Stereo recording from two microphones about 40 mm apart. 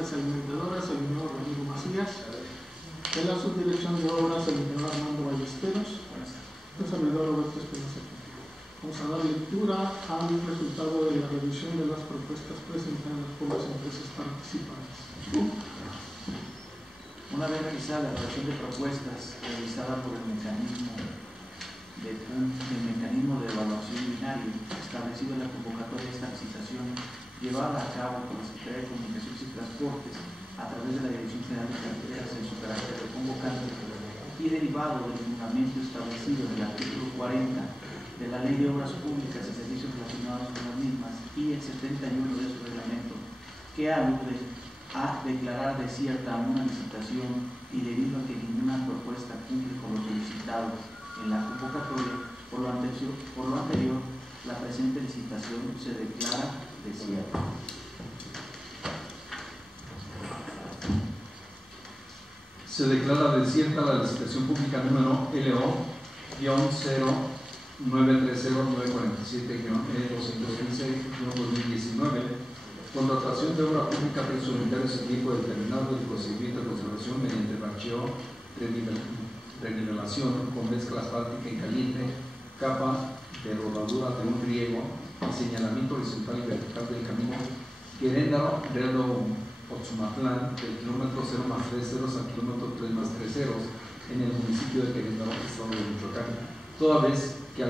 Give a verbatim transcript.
Alimentadora, alineador Ramiro Macías, de la subdirección de obras, alineador Armando Ballesteros, el alineador Roberto Espinosa. Vamos a dar lectura al resultado de la revisión de las propuestas presentadas por las empresas participantes. Una vez realizada la revisión de propuestas realizada por el mecanismo de, el mecanismo de evaluación binario establecido en la convocatoria de esta licitación llevada a cabo por la Secretaría de Comunicaciones y Transportes a través de la Dirección General de Carreteras en su carácter de convocante y derivado del fundamento establecido en el artículo cuarenta de la Ley de Obras Públicas y Servicios relacionados con las mismas y el setenta y uno de su reglamento, que alude a declarar desierta una licitación y debido a que ninguna propuesta cumple con lo solicitado en la convocatoria, por lo anterior, por lo anterior la presente licitación se declara desierta. Se declara desierta la licitación pública número L O cero nueve tres cero nueve cuatro siete E doscientos quince dos mil diecinueve, contratación de obra pública para instrumentarios en tiempo determinado del procedimiento de conservación mediante bacheo de nivelación con mezcla asfáltica y caliente, capa de rodadura de un riego y señalamiento horizontal y vertical del camino Querétaro, Real Ochumatlán, del kilómetro cero más tres ceros al kilómetro tres más tres ceros en el municipio de Querétaro, estado de Michoacán, toda vez que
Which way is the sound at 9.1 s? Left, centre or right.
Centre.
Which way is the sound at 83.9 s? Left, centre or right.
Centre.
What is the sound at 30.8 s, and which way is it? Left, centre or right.
A man's voice, centre.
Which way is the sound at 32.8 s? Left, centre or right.
Centre.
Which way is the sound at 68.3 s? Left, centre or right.
Centre.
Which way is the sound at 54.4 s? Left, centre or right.
Centre.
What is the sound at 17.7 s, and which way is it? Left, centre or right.
A man's voice, centre.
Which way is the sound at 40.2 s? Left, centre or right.
Centre.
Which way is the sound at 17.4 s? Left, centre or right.
Centre.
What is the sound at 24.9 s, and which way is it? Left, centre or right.
Speech, centre.